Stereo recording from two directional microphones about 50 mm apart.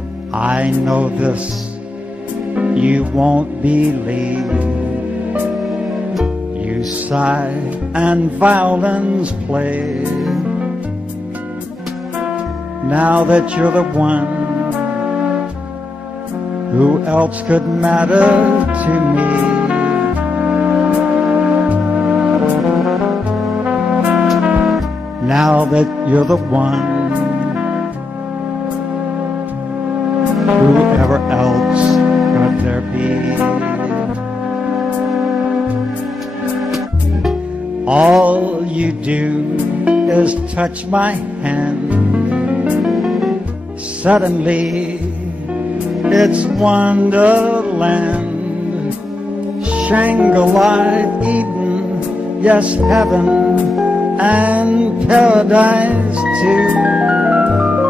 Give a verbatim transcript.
I know this, you won't believe. You sigh and violins play. Now that you're the one, who else could matter to me? Now that you're the one, whoever else could there be? All you do is touch my hand. Suddenly it's wonderland. Shangri-La, Eden, yes, heaven and paradise too.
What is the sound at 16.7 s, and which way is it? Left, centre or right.
Music, right.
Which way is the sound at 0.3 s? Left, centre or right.
Right.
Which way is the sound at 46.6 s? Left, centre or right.
Right.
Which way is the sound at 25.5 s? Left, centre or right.
Right.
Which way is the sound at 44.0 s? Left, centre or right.
Right.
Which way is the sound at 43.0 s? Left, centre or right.
Centre.